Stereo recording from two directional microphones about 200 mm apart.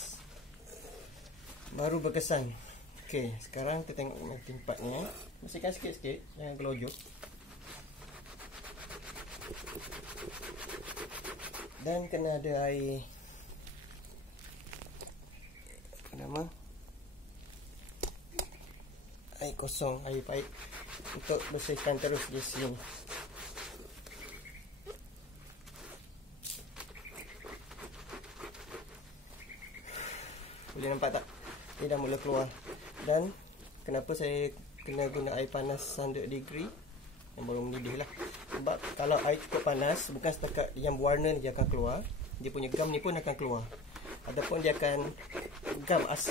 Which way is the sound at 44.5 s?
35° left (ahead or behind).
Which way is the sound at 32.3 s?
30° left (ahead or behind).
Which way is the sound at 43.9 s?
5° right (ahead or behind).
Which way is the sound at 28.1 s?
5° right (ahead or behind).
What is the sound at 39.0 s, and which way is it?
Speech, 35° left (ahead or behind).